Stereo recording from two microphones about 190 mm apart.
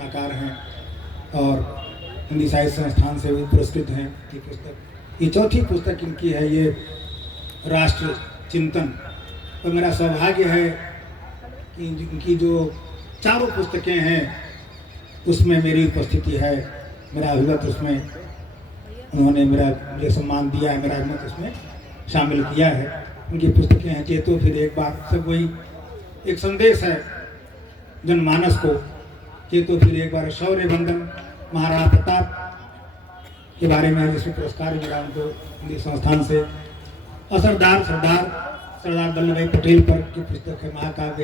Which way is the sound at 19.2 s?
35° left (ahead or behind).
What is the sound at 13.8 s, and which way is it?
A man's voice, 35° left (ahead or behind).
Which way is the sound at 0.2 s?
35° left (ahead or behind).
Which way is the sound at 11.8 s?
35° left (ahead or behind).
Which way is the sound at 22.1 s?
35° left (ahead or behind).